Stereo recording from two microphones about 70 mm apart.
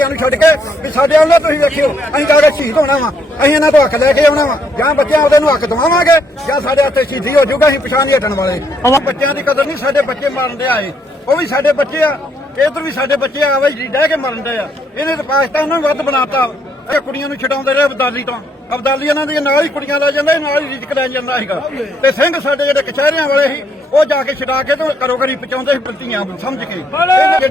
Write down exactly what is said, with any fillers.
ਛੱਡ ਕੇ ਵੀ ਸਾਡੇ ਵੱਲ ਤੁਸੀਂ ਵੇਖਿਓ ਅਸੀਂ ਜਾ ਕੇ ਸ਼ਹੀਦ ਹੋਣਾ ਵਾ ਅਸੀਂ ਇਹਨਾਂ ਤੋਂ ਹੱਕ ਲੈ ਕੇ ਆਉਣਾ ਵਾ ਜਾਂ ਬੱਚਿਆਂ ਉਹਦੇ ਨੂੰ ਹੱਕ ਦਵਾਵਾਂਗੇ ਜਾਂ ਸਾਡੇ ਹੱਥੇ ਸ਼ਹੀਦੀ ਹੋ ਜਾਊਗਾ ਅਸੀਂ ਪਛਾਣ ਨਹੀਂ ਹਟਣ ਵਾਲੇ ਬੱਚਿਆਂ ਦੀ ਕਦਰ ਨਹੀਂ ਸਾਡੇ ਬੱਚੇ ਮਰਨ ਦੇ ਆਏ ਉਹ ਵੀ ਸਾਡੇ ਬੱਚੇ ਆ ਇਧਰ ਵੀ ਸਾਡੇ ਬੱਚੇ ਆ ਬਈ ਡਹਿ ਕੇ ਮਰਨ ਦੇ ਆ ਇਹਨੇ ਤਾਂ ਪਾਕਿਸਤਾਨ ਨੂੰ ਵੱਧ ਬਣਾਤਾ ਇਹ ਕੁੜੀਆਂ ਨੂੰ ਛਡਾਉਂਦੇ ਰਹੇ ਅਬਦਾਲੀ ਤੋਂ ਅਬਦਾਲੀ ਇਹਨਾਂ ਦੀਆਂ ਨਾਲ ਹੀ ਕੁੜੀਆਂ ਲੈ ਜਾਂਦਾ ਨਾਲ ਹੀ ਰਿਜ਼ਕ ਲੈ ਜਾਂਦਾ ਸੀਗਾ ਤੇ ਸਿੰਘ ਸਾਡੇ ਜਿਹੜੇ ਕਚਹਿਰੀਆਂ ਵਾਲੇ ਸੀ ਉਹ ਜਾ ਕੇ ਛਡਾ ਕੇ ਤੇ ਘਰੋ ਘਰੀ ਪਹੁੰਚਾਉਂਦੇ ਸੀ ਪਲਟੀਆਂ ਸਮਝ ਕੇ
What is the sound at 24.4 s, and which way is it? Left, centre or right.
Speech, left.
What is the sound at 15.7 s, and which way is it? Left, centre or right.
Speech, left.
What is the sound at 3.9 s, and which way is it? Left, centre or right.
Speech, left.